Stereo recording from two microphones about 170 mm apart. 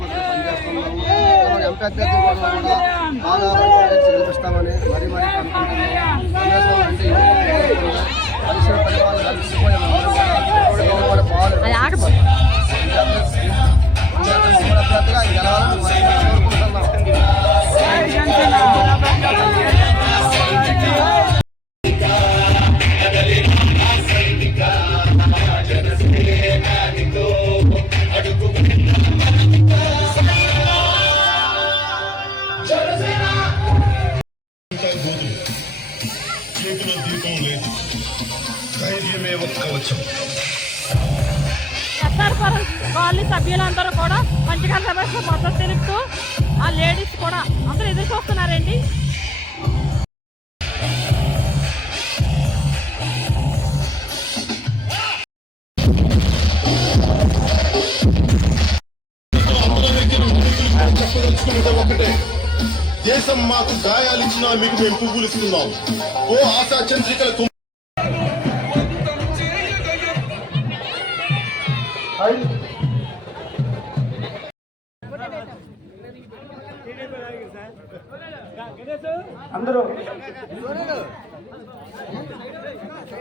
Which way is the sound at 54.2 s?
20° left (ahead or behind).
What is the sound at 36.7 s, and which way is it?
Music, 55° left (ahead or behind).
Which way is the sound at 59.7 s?
35° left (ahead or behind).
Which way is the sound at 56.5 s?
30° left (ahead or behind).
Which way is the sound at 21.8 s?
50° left (ahead or behind).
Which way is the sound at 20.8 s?
10° left (ahead or behind).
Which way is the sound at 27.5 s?
45° left (ahead or behind).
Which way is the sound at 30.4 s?
35° left (ahead or behind).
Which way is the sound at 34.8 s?
75° left (ahead or behind).